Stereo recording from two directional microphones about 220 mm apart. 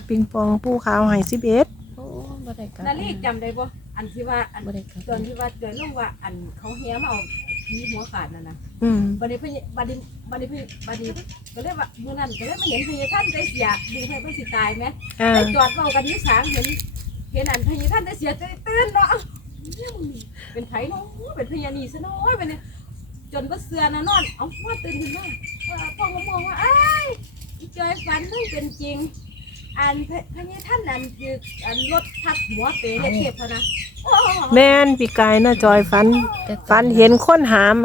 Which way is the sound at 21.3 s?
45° left (ahead or behind).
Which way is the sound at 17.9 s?
45° left (ahead or behind).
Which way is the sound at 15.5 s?
45° left (ahead or behind).